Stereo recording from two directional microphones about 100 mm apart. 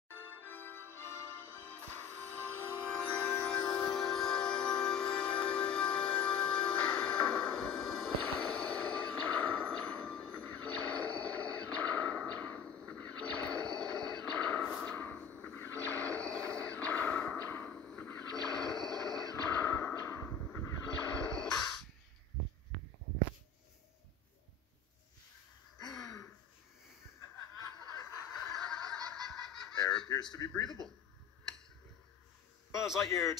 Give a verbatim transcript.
Air appears to be breathable. Buzz Lightyear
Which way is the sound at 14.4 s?
10° left (ahead or behind).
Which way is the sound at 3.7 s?
5° left (ahead or behind).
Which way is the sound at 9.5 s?
15° left (ahead or behind).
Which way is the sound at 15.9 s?
15° left (ahead or behind).